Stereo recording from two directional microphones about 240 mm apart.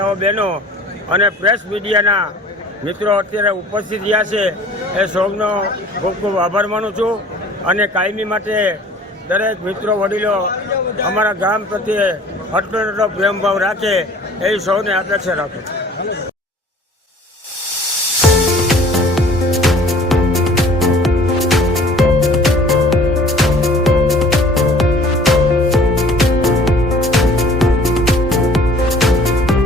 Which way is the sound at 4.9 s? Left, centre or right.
Centre.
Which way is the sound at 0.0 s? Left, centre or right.
Right.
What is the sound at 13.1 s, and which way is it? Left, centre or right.
A man's voice, centre.